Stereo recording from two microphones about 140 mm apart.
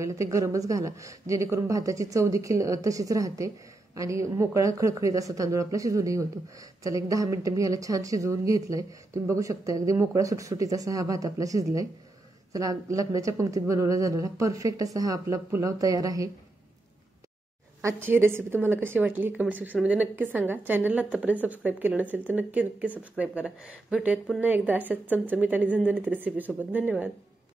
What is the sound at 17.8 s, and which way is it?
A woman's voice, 20° right (ahead or behind).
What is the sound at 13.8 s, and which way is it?
Speech, 25° right (ahead or behind).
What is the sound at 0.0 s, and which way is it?
Speech, 20° right (ahead or behind).